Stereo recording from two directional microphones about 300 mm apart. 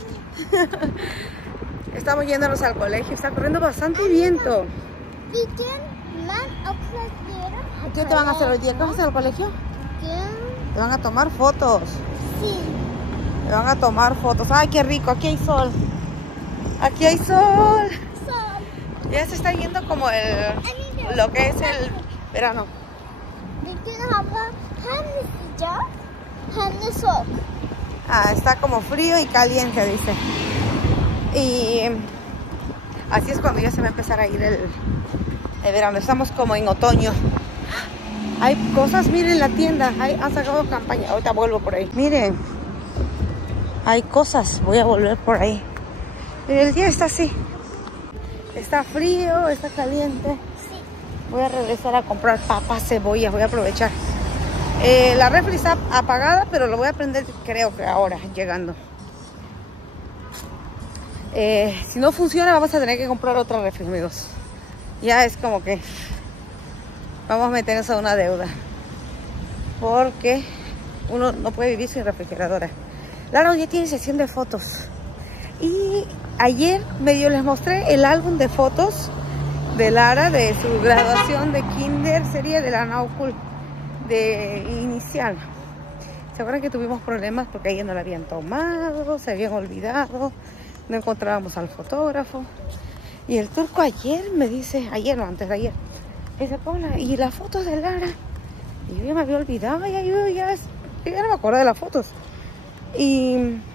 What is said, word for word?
Estamos yéndonos al colegio. Está corriendo bastante viento. ¿Qué te van a hacer hoy día? ¿Qué vas a hacer al colegio? Te van a tomar fotos. Sí. Te van a tomar fotos. Ay, qué rico. Aquí hay sol. Aquí hay sol. Sol. Ya se está yendo como el... lo que es el verano. Ah, está como frío y caliente, dice. Y así es cuando ya se va a empezar a ir el, el verano. Estamos como en otoño. Hay cosas, miren la tienda. Hay, han sacado campaña. Ahorita vuelvo por ahí. Miren. Hay cosas. Voy a volver por ahí. Miren, el día está así. Está frío, está caliente. Voy a regresar a comprar papas, cebollas. Voy a aprovechar. Eh, la refri está apagada, pero lo voy a prender creo que ahora, llegando. Eh, si no funciona, vamos a tener que comprar otra refri, amigos. Ya es como que vamos a meternos a una deuda. Porque uno no puede vivir sin refrigeradora. Lara ya tiene sesión de fotos. Y ayer medio les mostré el álbum de fotos de Lara de su graduación de kinder, sería de la Náucul de inicial. ¿Se acuerdan que tuvimos problemas porque ayer no la habían tomado, se habían olvidado, no encontrábamos al fotógrafo? Y el turco ayer me dice, ayer no, antes de ayer, me dice, Paula, ¿y las fotos de Lara? Y yo ya me había olvidado, ya, yo, ya, yo ya no me acuerdo de las fotos. Y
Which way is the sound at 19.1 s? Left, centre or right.
Centre.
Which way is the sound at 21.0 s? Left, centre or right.
Centre.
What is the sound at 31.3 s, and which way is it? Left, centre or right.
Speech, centre.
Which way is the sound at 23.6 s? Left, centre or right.
Centre.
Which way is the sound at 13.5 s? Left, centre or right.
Centre.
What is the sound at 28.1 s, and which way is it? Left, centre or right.
Speech, centre.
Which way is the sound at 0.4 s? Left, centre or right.
Centre.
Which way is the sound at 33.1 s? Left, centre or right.
Centre.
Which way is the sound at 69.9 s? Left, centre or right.
Centre.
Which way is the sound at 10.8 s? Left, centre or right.
Centre.